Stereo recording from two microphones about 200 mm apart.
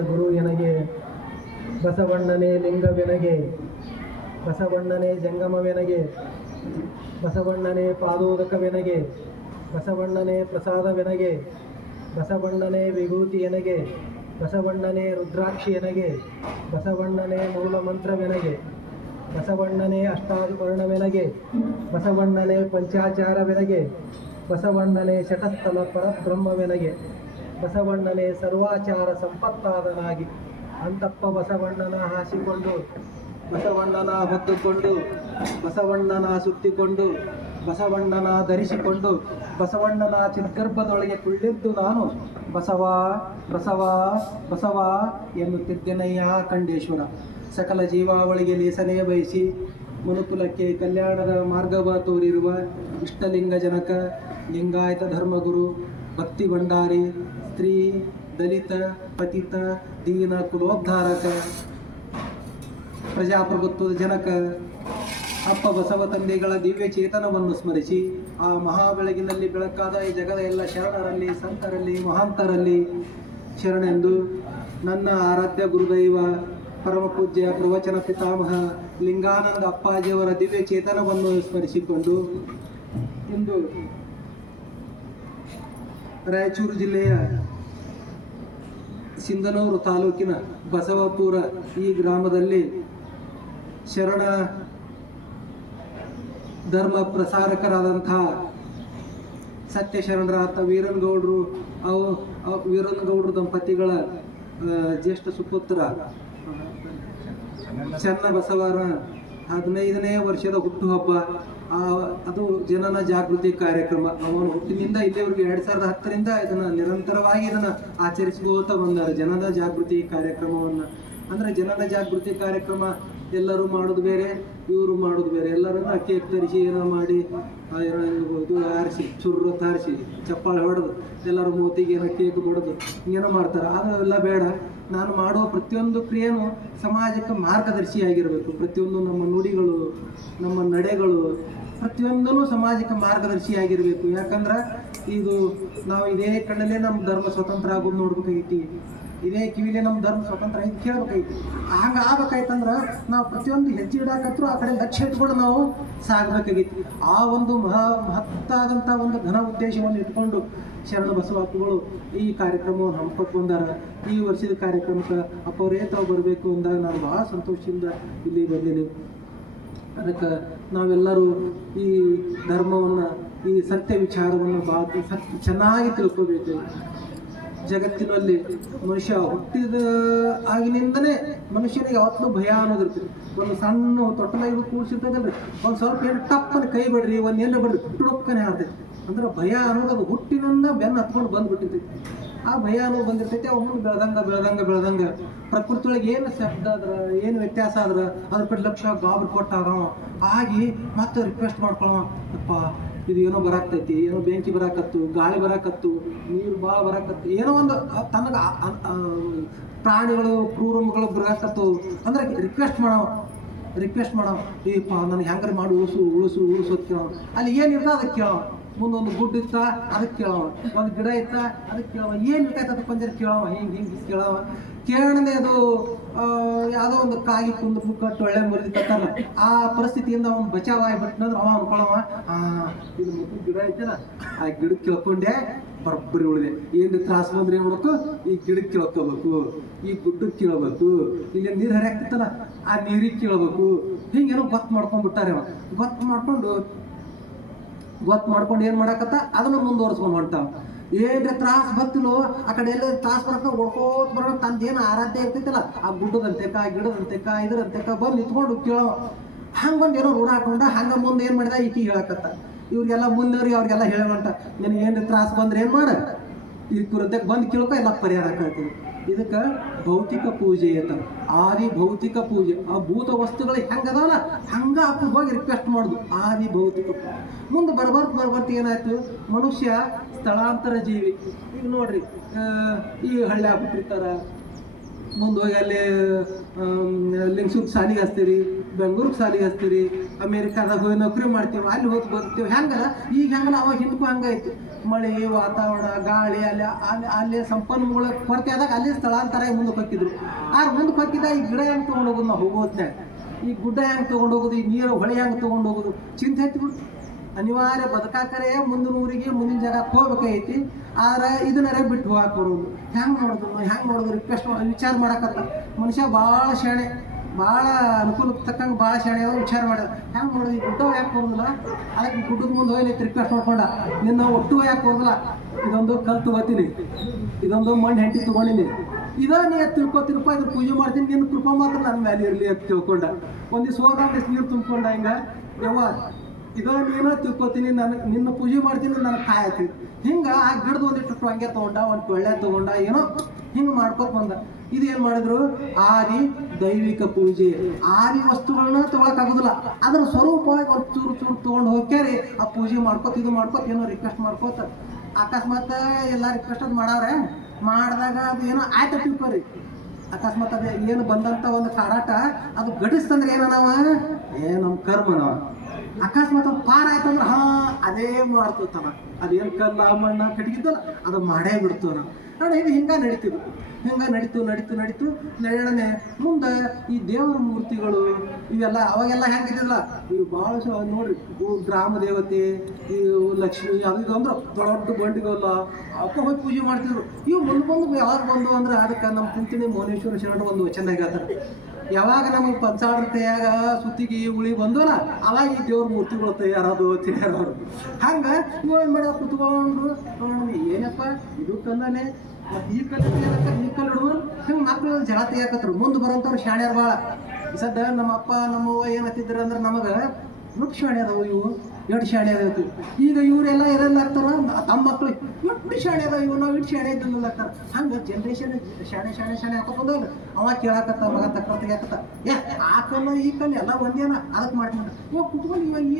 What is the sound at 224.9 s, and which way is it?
Speech, 50° right (ahead or behind).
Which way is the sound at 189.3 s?
55° right (ahead or behind).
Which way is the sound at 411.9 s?
55° right (ahead or behind).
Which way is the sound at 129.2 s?
55° right (ahead or behind).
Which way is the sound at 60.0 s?
55° right (ahead or behind).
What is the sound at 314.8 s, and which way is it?
A man's voice, 55° right (ahead or behind).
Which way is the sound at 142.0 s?
55° right (ahead or behind).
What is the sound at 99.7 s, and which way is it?
A man's voice, 55° right (ahead or behind).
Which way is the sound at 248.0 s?
50° right (ahead or behind).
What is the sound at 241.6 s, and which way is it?
A man's voice, 50° right (ahead or behind).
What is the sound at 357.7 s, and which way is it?
A woman's voice, 55° right (ahead or behind).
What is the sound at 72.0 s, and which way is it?
Speech, 55° right (ahead or behind).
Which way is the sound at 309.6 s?
55° right (ahead or behind).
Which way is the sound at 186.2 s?
55° right (ahead or behind).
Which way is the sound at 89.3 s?
55° right (ahead or behind).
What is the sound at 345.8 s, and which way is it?
A woman's voice, 55° right (ahead or behind).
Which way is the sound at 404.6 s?
55° right (ahead or behind).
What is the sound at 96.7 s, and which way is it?
A man's voice, 55° right (ahead or behind).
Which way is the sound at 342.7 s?
55° right (ahead or behind).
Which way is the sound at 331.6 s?
55° right (ahead or behind).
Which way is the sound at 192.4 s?
55° right (ahead or behind).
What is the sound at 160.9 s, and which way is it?
A woman's voice, 50° right (ahead or behind).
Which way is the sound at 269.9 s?
55° right (ahead or behind).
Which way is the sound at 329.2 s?
55° right (ahead or behind).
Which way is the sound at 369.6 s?
55° right (ahead or behind).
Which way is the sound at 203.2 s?
55° right (ahead or behind).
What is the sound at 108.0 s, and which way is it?
A man's voice, 55° right (ahead or behind).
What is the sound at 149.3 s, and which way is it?
A woman's voice, 55° right (ahead or behind).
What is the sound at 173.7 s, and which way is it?
Speech, 55° right (ahead or behind).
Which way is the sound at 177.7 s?
55° right (ahead or behind).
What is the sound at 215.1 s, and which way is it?
Speech, 50° right (ahead or behind).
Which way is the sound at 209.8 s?
55° right (ahead or behind).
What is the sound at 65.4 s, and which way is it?
Speech, 45° right (ahead or behind).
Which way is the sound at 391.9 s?
55° right (ahead or behind).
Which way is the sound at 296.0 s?
50° right (ahead or behind).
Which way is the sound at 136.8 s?
55° right (ahead or behind).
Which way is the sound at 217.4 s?
55° right (ahead or behind).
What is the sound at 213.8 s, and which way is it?
Speech, 55° right (ahead or behind).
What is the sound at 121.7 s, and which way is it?
Speech, 55° right (ahead or behind).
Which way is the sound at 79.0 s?
55° right (ahead or behind).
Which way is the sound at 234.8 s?
55° right (ahead or behind).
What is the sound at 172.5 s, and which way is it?
Speech, 55° right (ahead or behind).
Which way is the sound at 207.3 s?
55° right (ahead or behind).